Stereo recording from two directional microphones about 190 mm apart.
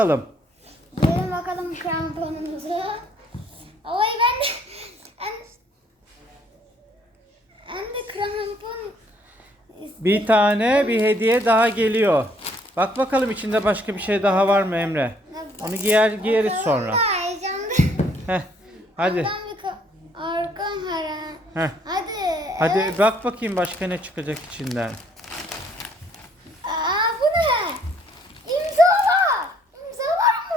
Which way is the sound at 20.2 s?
25° right (ahead or behind).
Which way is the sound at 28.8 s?
15° right (ahead or behind).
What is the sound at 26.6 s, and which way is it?
Babbling, 25° right (ahead or behind).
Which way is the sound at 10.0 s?
10° right (ahead or behind).